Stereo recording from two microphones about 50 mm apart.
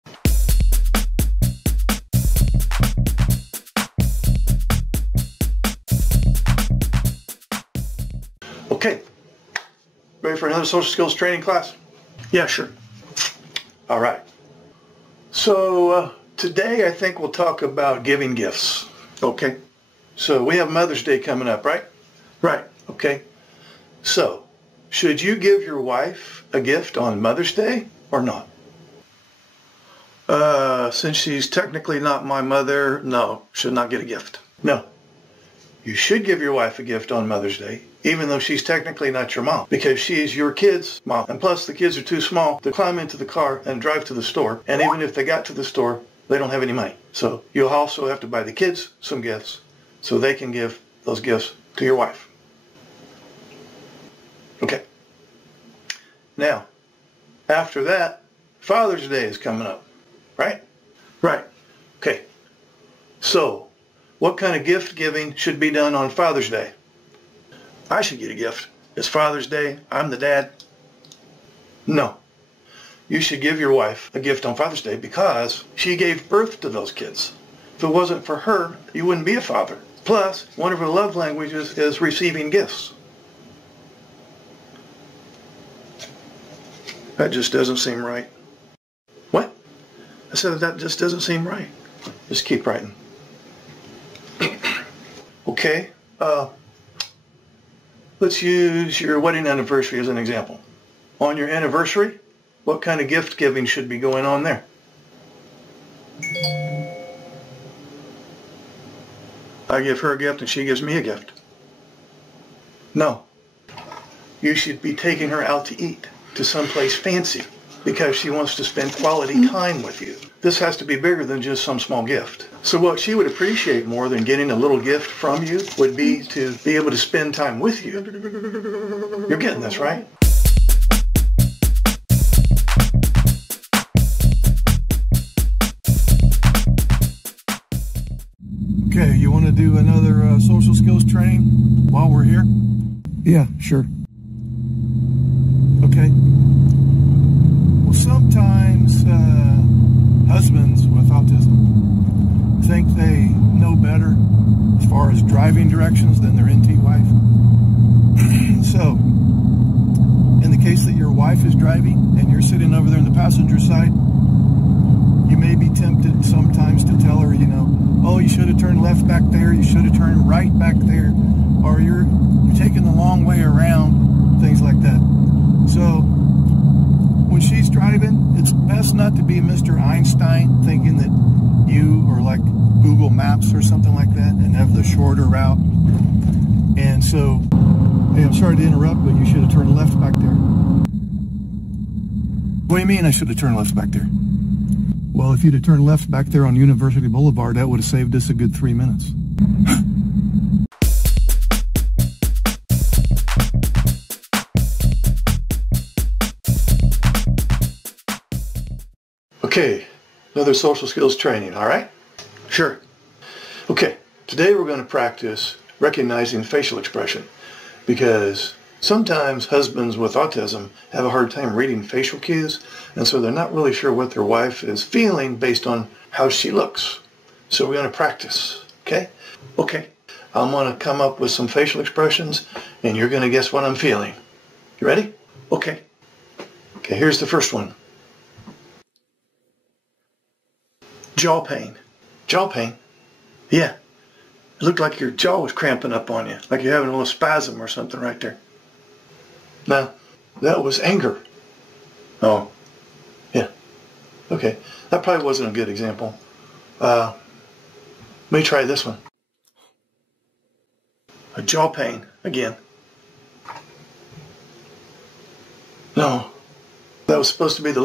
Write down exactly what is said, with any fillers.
Okay, ready for another social skills training class? Yeah, sure. All right. So uh, today I think we'll talk about giving gifts. Okay. So we have Mother's Day coming up, right? Right. Okay. So should you give your wife a gift on Mother's Day or not? Uh, since she's technically not my mother, no, should not get a gift. No. You should give your wife a gift on Mother's Day, even though she's technically not your mom, because she is your kid's mom. And plus, the kids are too small to climb into the car and drive to the store. And even if they got to the store, they don't have any money. So you'll also have to buy the kids some gifts so they can give those gifts to your wife. Okay. Now, after that, Father's Day is coming up, right? Right. Okay. So, what kind of gift giving should be done on Father's Day? I should get a gift. It's Father's Day. I'm the dad. No. You should give your wife a gift on Father's Day because she gave birth to those kids. If it wasn't for her, you wouldn't be a father. Plus, one of her love languages is receiving gifts. That just doesn't seem right. What? I said that just doesn't seem right. Just keep writing. Okay, uh, let's use your wedding anniversary as an example. On your anniversary, what kind of gift giving should be going on there? I give her a gift and she gives me a gift. No. You should be taking her out to eat to someplace fancy because she wants to spend quality time with you. This has to be bigger than just some small gift. So what she would appreciate more than getting a little gift from you would be to be able to spend time with you. You're getting this, right? Okay, you want to do another uh, social skills training while we're here? Yeah, sure. Okay. Well, sometimes uh, husbands with autism think they know better as far as driving directions than their N T wife. So, in the case that your wife is driving and you're sitting over there in the passenger side, you may be tempted sometimes to tell her, you know, oh, you should have turned left back there, you should have turned right back there, or you're, you're taking the long way around, things like that. So, when she's driving, it's best not to be Mister Einstein thinking that you or like Google Maps or something like that and have the shorter route. And so, hey, I'm sorry to interrupt, but you should have turned left back there. What do you mean I should have turned left back there? Well, if you'd have turned left back there on University Boulevard, that would have saved us a good three minutes. Okay, another social skills training, all right? Sure. Okay, today we're going to practice recognizing facial expression because sometimes husbands with autism have a hard time reading facial cues, and so they're not really sure what their wife is feeling based on how she looks. So we're going to practice, okay? Okay, I'm going to come up with some facial expressions, and you're going to guess what I'm feeling. You ready? Okay. Okay, here's the first one. Jaw pain. Jaw pain? Yeah. It looked like your jaw was cramping up on you, like you're having a little spasm or something right there. Now, that was anger. Oh, yeah. Okay, that probably wasn't a good example. Uh, let me try this one. A jaw pain, again. No, that was supposed to be the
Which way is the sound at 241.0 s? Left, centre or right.
Centre.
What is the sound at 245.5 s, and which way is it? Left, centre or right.
Speech, centre.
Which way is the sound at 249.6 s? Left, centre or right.
Centre.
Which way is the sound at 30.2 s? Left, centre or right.
Centre.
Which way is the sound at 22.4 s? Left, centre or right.
Centre.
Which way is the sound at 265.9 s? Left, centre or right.
Centre.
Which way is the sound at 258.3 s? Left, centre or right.
Centre.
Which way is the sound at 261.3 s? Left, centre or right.
Centre.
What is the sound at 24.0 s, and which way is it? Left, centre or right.
Speech, centre.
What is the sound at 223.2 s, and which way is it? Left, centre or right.
Speech, centre.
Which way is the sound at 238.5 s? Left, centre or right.
Left.